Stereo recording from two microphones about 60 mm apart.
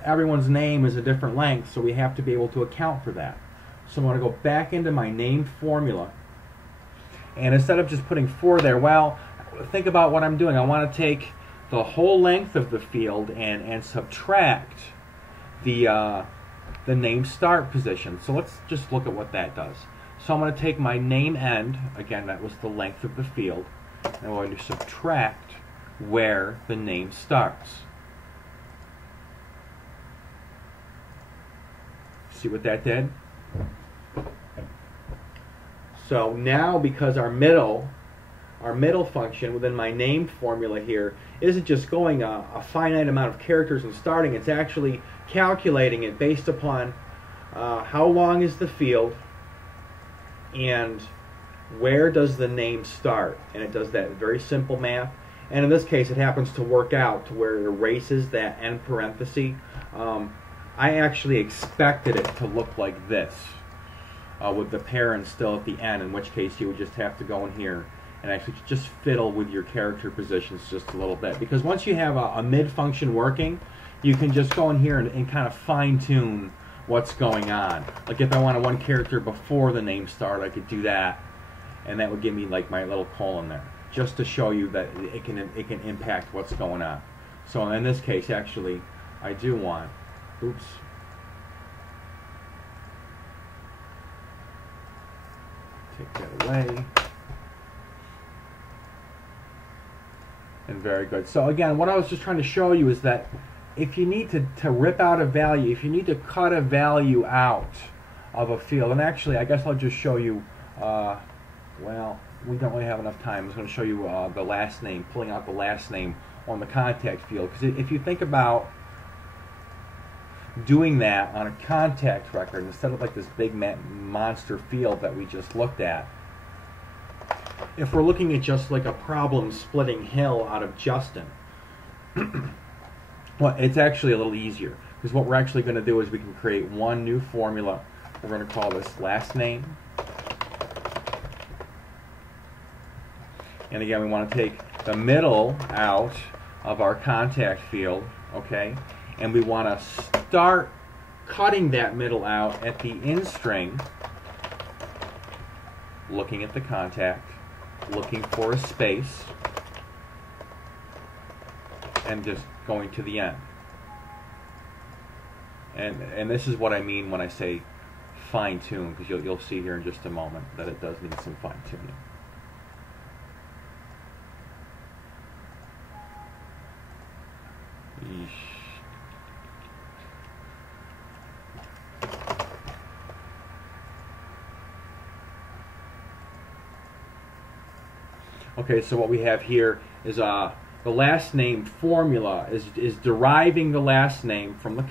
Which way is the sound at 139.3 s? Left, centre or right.
Left.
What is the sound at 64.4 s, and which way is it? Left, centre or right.
Speech, left.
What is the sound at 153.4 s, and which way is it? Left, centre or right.
Speech, left.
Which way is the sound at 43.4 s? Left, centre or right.
Left.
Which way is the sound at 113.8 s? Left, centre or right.
Left.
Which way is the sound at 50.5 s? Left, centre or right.
Left.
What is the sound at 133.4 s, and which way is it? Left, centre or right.
Speech, left.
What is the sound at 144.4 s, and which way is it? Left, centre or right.
Speech, left.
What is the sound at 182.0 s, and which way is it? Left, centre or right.
Typing, left.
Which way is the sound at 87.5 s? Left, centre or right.
Left.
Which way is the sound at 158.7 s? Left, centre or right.
Left.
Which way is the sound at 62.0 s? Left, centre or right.
Left.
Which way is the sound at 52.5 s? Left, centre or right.
Left.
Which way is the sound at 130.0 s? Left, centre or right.
Left.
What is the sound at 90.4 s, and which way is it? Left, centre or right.
Speech, right.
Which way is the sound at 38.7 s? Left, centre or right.
Left.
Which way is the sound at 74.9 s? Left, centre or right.
Left.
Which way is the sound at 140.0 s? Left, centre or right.
Left.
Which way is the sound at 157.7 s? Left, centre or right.
Left.